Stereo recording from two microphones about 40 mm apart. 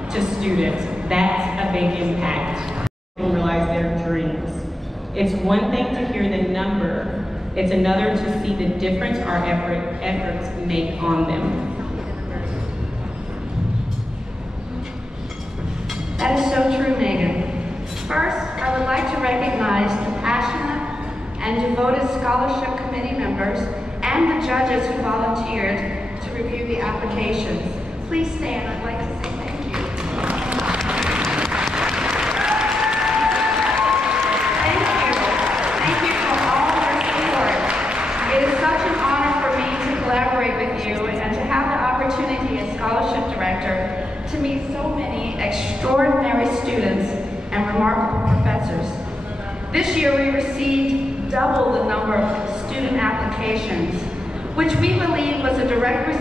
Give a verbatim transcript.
to students. That's a big impact. And realize their dreams. It's one thing to hear the number, it's another to see the difference our effort, efforts make on them. That is so true, Megan. First, I would like to recognize the passionate and devoted scholarship committee members and the judges who volunteered to review the applications. Please stand, I'd like to say thank you. Thank you. Thank you for all your support. It is such an honor for me to collaborate with you and to have the opportunity as scholarship director to meet so many extraordinary students and remarkable professors. This year we received double the number of student applications, which we believe was a direct result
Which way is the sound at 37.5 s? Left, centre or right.
Right.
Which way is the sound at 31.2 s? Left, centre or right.
Right.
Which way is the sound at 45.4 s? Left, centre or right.
Centre.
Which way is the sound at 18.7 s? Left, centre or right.
Centre.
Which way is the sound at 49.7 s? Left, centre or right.
Centre.